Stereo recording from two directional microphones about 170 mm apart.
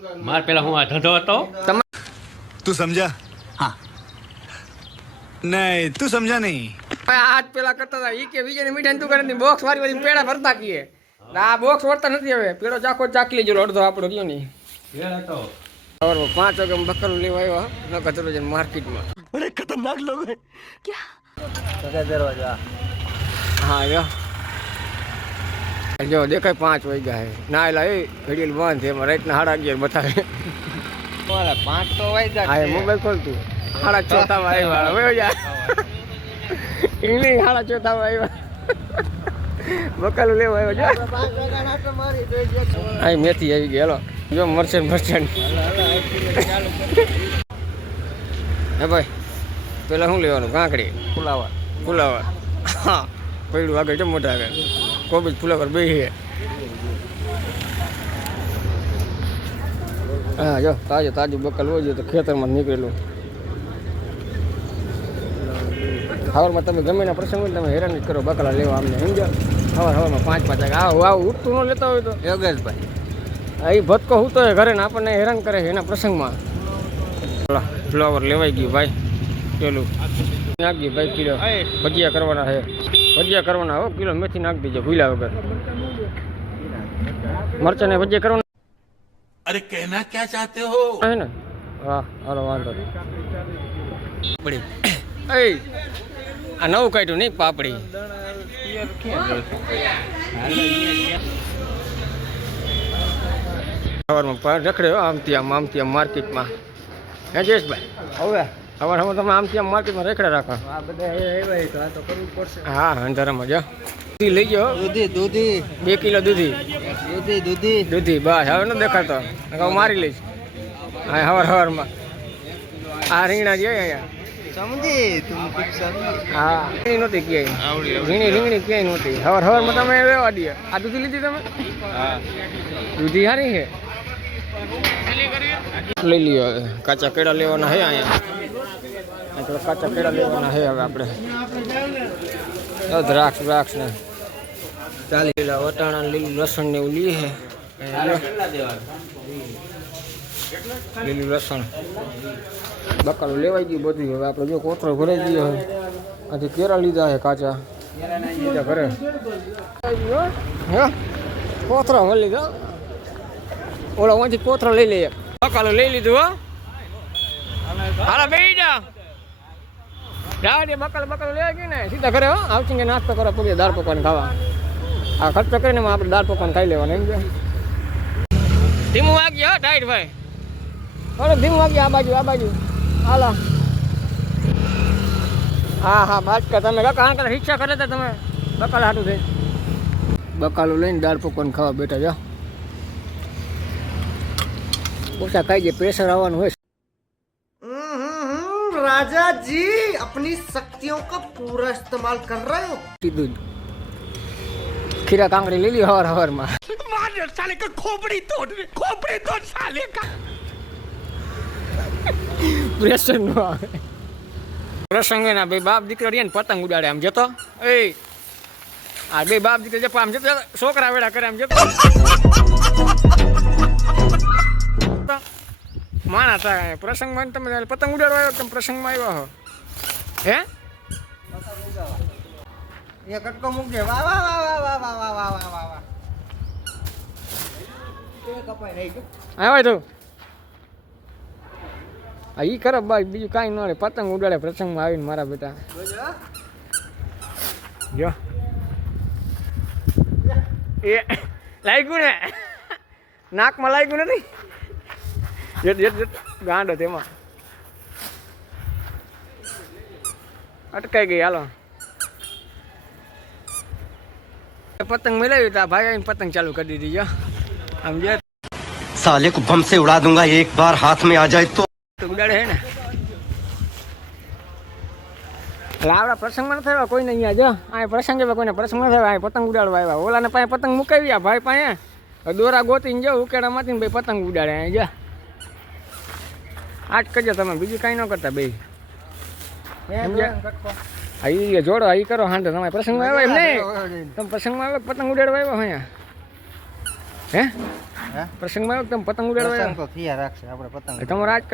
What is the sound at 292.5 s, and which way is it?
Speech, 10° left (ahead or behind).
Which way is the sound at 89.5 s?
Centre (ahead or behind).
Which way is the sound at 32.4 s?
10° right (ahead or behind).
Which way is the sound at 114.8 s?
10° left (ahead or behind).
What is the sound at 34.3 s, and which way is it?
Speech, 10° right (ahead or behind).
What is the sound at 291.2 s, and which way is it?
Speech, 10° left (ahead or behind).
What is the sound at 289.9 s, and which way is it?
Speech, 5° right (ahead or behind).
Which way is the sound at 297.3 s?
5° left (ahead or behind).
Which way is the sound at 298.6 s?
10° left (ahead or behind).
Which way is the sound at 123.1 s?
5° right (ahead or behind).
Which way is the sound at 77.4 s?
10° right (ahead or behind).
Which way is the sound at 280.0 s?
10° right (ahead or behind).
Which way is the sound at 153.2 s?
45° left (ahead or behind).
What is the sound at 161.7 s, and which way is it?
Speech, 30° right (ahead or behind).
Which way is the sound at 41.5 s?
30° left (ahead or behind).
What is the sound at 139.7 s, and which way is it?
Speech, 5° right (ahead or behind).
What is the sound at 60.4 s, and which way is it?
Speech, 10° right (ahead or behind).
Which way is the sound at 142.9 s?
Centre (ahead or behind).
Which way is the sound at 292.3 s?
5° right (ahead or behind).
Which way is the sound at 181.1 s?
5° left (ahead or behind).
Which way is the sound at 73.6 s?
Centre (ahead or behind).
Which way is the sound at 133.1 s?
5° right (ahead or behind).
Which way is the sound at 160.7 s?
20° right (ahead or behind).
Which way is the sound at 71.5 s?
20° right (ahead or behind).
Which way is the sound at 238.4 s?
40° left (ahead or behind).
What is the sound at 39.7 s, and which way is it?
Speech, 5° left (ahead or behind).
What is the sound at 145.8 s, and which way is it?
Speech, 15° right (ahead or behind).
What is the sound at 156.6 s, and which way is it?
Speech, 15° right (ahead or behind).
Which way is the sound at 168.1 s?
10° right (ahead or behind).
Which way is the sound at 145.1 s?
60° right (ahead or behind).